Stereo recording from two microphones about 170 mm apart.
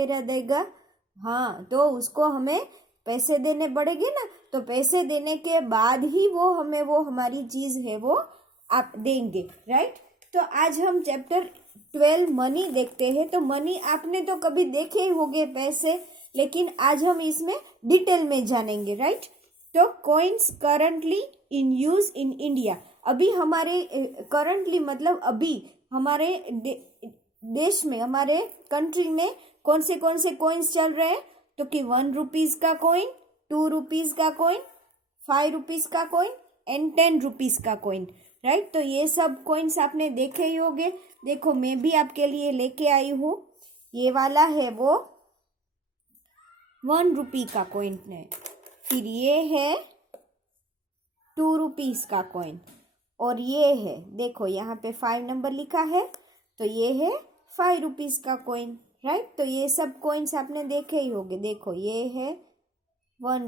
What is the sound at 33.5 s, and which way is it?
A woman's voice, 25° right (ahead or behind).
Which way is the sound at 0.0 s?
25° right (ahead or behind).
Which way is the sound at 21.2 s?
35° right (ahead or behind).